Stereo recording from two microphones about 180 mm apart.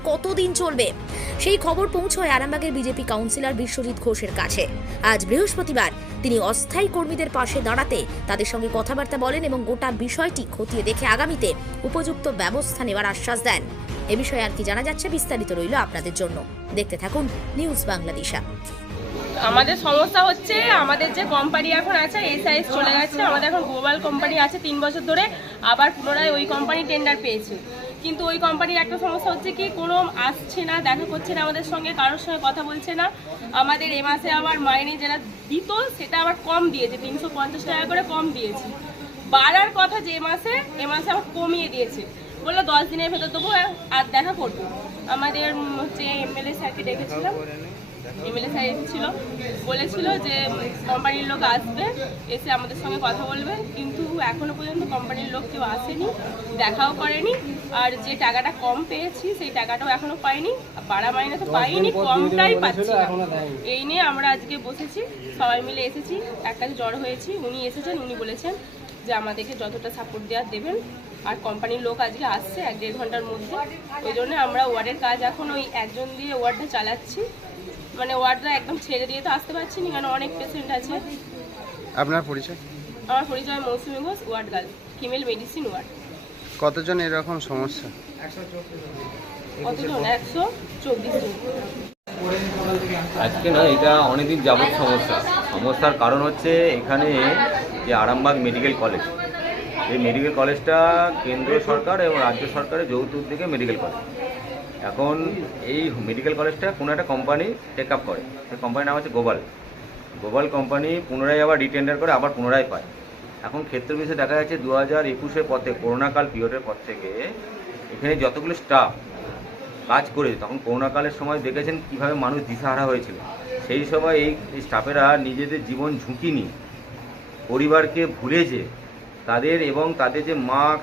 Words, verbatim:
কতদিন চলবে? সেই খবর পৌঁছয় আরামবাগের বিজেপি কাউন্সিলর বিশ্বজিৎ ঘোষের কাছে। আজ বৃহস্পতিবার তিনি অস্থায়ী কর্মীদের পাশে দাঁড়াতে তাদের সঙ্গে কথাবার্তা বলেন এবং গোটা বিষয়টি খতিয়ে দেখে আগামীতে উপযুক্ত ব্যবস্থা নেওয়ার আশ্বাস দেন। এ বিষয়ে আর কি জানা যাচ্ছে বিস্তারিত রইল আপনাদের জন্য, দেখতে থাকুন নিউজ বাংলাদেশ। আমাদের সমস্যা হচ্ছে, আমাদের যে কোম্পানি এখন আছে এসআইএস চলে গেছে, আমাদের এখন গ্লোবাল কোম্পানি আছে তিন বছর ধরে, আবার পুনরায় ওই কোম্পানি টেন্ডার পেয়েছে। কিন্তু ওই কোম্পানির একটা সমস্যা হচ্ছে কি, কোনো আসছে না, দেখা করছে না আমাদের সঙ্গে, কারোর সঙ্গে কথা বলছে না। আমাদের এ মাসে আবার মাইনে যেটা দিত সেটা আবার কম দিয়েছে, তিনশো পঞ্চাশ টাকা করে কম দিয়েছে। বাড়ার কথা যে মাসে এ মাসে আবার কমিয়ে দিয়েছে, বললো দশ দিনের ভেতর দেবো আর দেখা করবো। আমাদের হচ্ছে এমএলএ স্যারকে ডেকেছিলাম, এমএলএ স্যার এসেছিল, বলেছিল যে কোম্পানির লোক আসবে, এসে আমাদের সঙ্গে কথা বলবে, কিন্তু এখনো পর্যন্ত কোম্পানির লোক কেউ আসেনি, দেখাও করেনি। আর যে টাকাটা কম পেয়েছি সেই টাকাটাও এখনো পাইনি, বাড়া মাইনে তো পাইনি, কমটাই পাচ্ছি না। এই নিয়ে আমরা আজকে বসেছি, সবাই মিলে এসেছি, এক কাছে জড় হয়েছি। উনি এসেছেন, উনি বলেছেন যে আমাদেরকে যতটা সাপোর্ট দেওয়ার দেবেন। আর কোম্পানির লোক আজকে আসছে এক দেড় ঘন্টার মধ্যে, ওই জন্য আমরা ওয়ার্ডের কাজ এখন ওই একজন দিয়ে ওয়ার্ডটা চালাচ্ছি। মানে ওয়ার্ডটা একদম ছেড়ে দিয়ে তো আসতে পারছি না, কারণ অনেক পেশেন্ট আছে। আপনার পরিচয়? আমার পরিচয় মৌসুমী Ghosh, word girl, female medicine word. কতজন এরকম সমস্যা? কতজন? একশো চব্বিশ জন। আজকে না, এটা অনেকদিন যাবত সমস্যা। সমস্যার কারণ হচ্ছে এখানে যে আরামবাগ মেডিকেল কলেজ, এই মেডিকেল কলেজটা কেন্দ্র সরকার এবং রাজ্য সরকারের যৌথ উদ্যোগে মেডিকেল কলেজ। এখন এই মেডিকেল কলেজটা কোনো একটা কোম্পানি টেক আপ করে, সেই কোম্পানির নাম হচ্ছে গ্লোবাল। গ্লোবাল কোম্পানি পুনরায় আবার রিটেন্ডার করে, আবার পুনরায় পায়। এখন ক্ষেত্র বিশেষে দেখা যাচ্ছে দু হাজার একুশের পর থেকে, করোনাকাল পিরিয়ডের পর থেকে এখানে যতগুলো স্টাফ কাজ করেছে, তখন করোনাকালের সময় দেখেছেন কীভাবে মানুষ দিশাহারা হয়েছিল। সেই সময় এই স্টাফেরা নিজেদের জীবন ঝুঁকি নিয়ে পরিবারকে ভুলে যে তাদের এবং তাদের যে মাস্ক,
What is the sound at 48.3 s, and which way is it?
A woman's voice, 5° left (ahead or behind).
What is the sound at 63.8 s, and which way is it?
A woman's voice, 5° left (ahead or behind).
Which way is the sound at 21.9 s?
Centre (ahead or behind).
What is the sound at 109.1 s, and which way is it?
A man's voice, 5° left (ahead or behind).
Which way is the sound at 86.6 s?
5° left (ahead or behind).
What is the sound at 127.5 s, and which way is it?
A man's voice, 5° left (ahead or behind).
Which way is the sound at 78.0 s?
5° left (ahead or behind).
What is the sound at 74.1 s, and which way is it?
A woman's voice, centre (ahead or behind).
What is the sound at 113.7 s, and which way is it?
A man's voice, 5° left (ahead or behind).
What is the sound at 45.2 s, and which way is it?
Speech, 30° left (ahead or behind).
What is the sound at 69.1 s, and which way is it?
A woman's voice, centre (ahead or behind).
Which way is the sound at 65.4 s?
5° left (ahead or behind).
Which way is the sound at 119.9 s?
5° left (ahead or behind).